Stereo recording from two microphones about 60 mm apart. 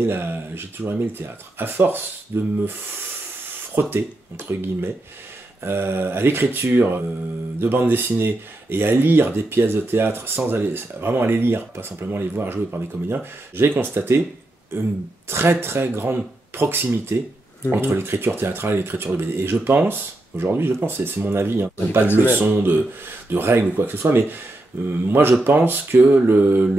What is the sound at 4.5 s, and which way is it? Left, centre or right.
Speech, right.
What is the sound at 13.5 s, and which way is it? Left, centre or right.
Speech, right.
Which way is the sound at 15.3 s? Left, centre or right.
Right.